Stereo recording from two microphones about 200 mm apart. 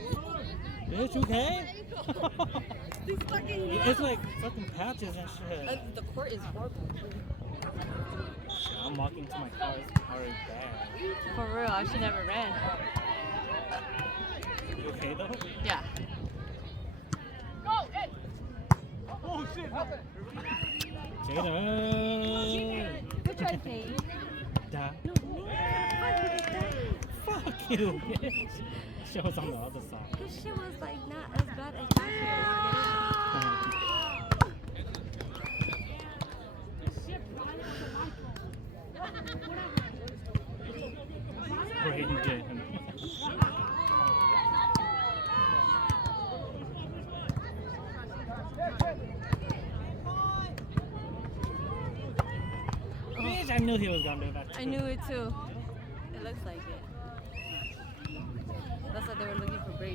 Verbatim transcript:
It's okay. These fucking it's like fucking patches and shit. Uh, the court is horrible. I'm walking to my car. It's already bad. For real, I should never ran. You okay though? Yeah. Go, Ed! Oh shit! Jaden! Good try, Jaden. Da. No. Fuck you! Shit was on the other side. This shit was like not as bad as back here. Brandon. Bitch, I knew he was gonna do that too. I knew it too. It looks like it. That's why they were looking for Brady.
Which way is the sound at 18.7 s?
15° left (ahead or behind).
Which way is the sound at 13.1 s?
50° left (ahead or behind).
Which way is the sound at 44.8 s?
50° left (ahead or behind).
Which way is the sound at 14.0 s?
45° left (ahead or behind).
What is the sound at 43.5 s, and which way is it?
Run, 50° left (ahead or behind).